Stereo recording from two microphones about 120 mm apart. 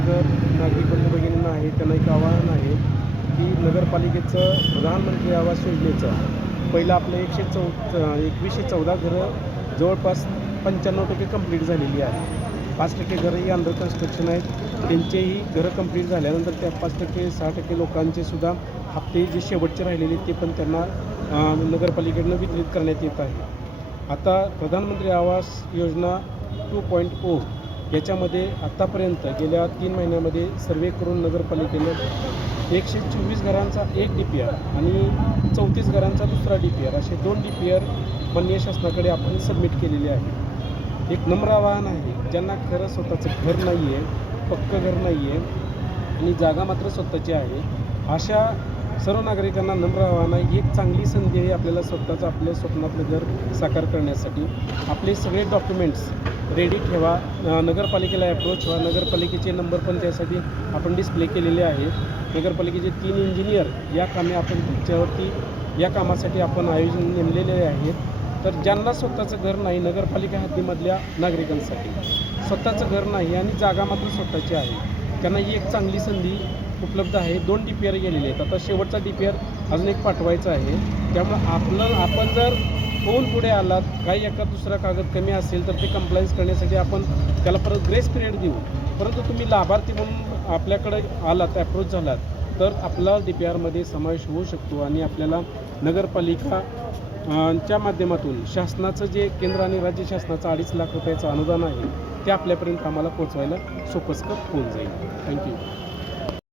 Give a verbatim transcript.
तर नागरिक बंधू भगिनींना आहे त्यांना एक आव्हान आहे की नगरपालिकेचं प्रधानमंत्री आवास योजनेचं पहिलं आपलं एकशे चौ एकवीसशे चौदा घरं जवळपास पंच्याण्णव टक्के कंप्लीट झालेली आहे. पाच टक्के घरंही अंडर कन्स्ट्रक्शन आहेत. त्यांचेही घरं कंप्लीट झाल्यानंतर त्या पाच टक्के सहा टक्के लोकांचे सुद्धा हप्ते जे शेवटचे राहिलेले ते पण त्यांना नगरपालिकेकडनं वितरित करण्यात येत आहे. आता प्रधानमंत्री Awas Yojana two point O याच्यामध्ये आत्तापर्यंत गेल्या तीन महिन्यामध्ये सर्वे करून नगरपालिकेनं एकशे चोवीस घरांचा एक डी पी आर आणि चौतीस घरांचा दुसरा डी पी आर असे दोन डी पी आर माननीय शासनाकडे आपण सबमिट केलेले आहे. एक नम्र आवाहन आहे ज्यांना खरं स्वतःचं घर नाही आहे, पक्कं घर नाही आहे आणि जागा मात्र स्वतःची आहे, अशा सर्व नागरिकांना नम्र आव्हान आहे. एक चांगली संधी आहे आपल्याला स्वतःचं आपल्या स्वप्नातलं घर साकार करण्यासाठी. आपले सगळे डॉक्युमेंट्स रेडी ठेवा, नगरपालिकेला ॲप्रोच व्हा. नगरपालिकेचे नंबर पण त्यासाठी आपण डिस्प्ले केलेले आहे. नगरपालिकेचे तीन इंजिनियर या कामे आपण तुमच्यावरती या कामासाठी आपण आयोजन नेमलेले आहेत. तर ज्यांना स्वतःचं घर नाही, नगरपालिका हद्दीमधल्या नागरिकांसाठी स्वतःचं घर नाही आणि जागा मात्र स्वतःची आहे, त्यांना ही एक चांगली संधी उपलब्ध आहे. दोन डी पी आर गेलेले आहेत. आता शेवटचा डी पी आर अजून एक पाठवायचा आहे. त्यामुळे आपलं आपण जर होऊन पुढे आलात, काही एका दुसरा कागद कमी असेल तर ते कंप्लायन्स करण्यासाठी आपण त्याला परत ग्रेस पिरियड देऊ. परंतु तुम्ही लाभार्थी म्हणून आपल्याकडे आलात, ॲप्रोच झालात तर आपला डी पी आरमध्ये समावेश होऊ शकतो आणि आपल्याला नगरपालिका च्या माध्यमातून शासनाचं जे केंद्र आणि राज्य शासनाचं अडीच लाख रुपयाचं अनुदान आहे ते आपल्यापर्यंत आम्हाला पोचवायला सोपस्कर होऊन जाईल. थँक्यू.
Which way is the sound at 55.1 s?
30° left (ahead or behind).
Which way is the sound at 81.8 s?
35° left (ahead or behind).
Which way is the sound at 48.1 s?
35° left (ahead or behind).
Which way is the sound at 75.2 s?
35° left (ahead or behind).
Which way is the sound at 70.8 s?
35° left (ahead or behind).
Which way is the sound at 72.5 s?
35° left (ahead or behind).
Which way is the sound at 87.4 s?
35° left (ahead or behind).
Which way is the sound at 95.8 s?
35° left (ahead or behind).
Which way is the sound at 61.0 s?
35° left (ahead or behind).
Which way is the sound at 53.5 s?
35° left (ahead or behind).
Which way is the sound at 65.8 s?
35° left (ahead or behind).